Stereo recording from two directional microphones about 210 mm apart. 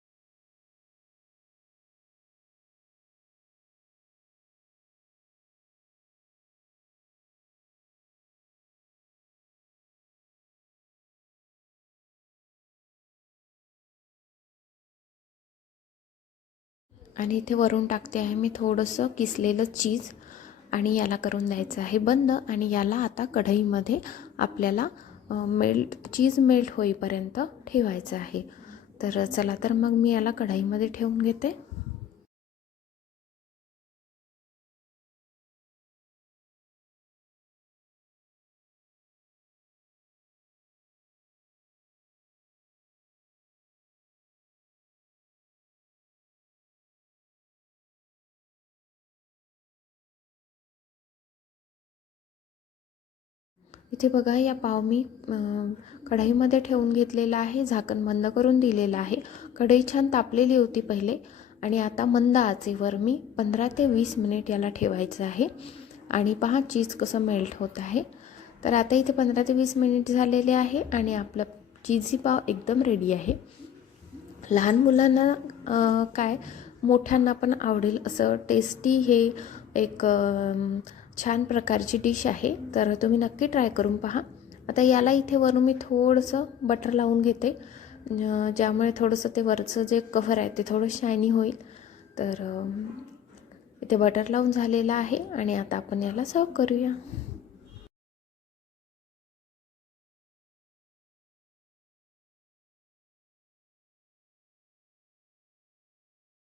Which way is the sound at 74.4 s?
35° left (ahead or behind).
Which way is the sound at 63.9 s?
35° left (ahead or behind).